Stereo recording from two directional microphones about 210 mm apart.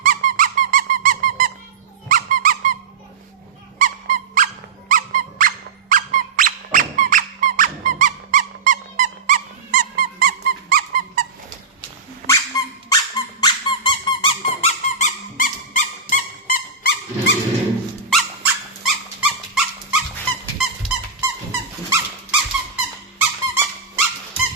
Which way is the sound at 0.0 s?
40° right (ahead or behind).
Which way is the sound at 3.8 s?
40° right (ahead or behind).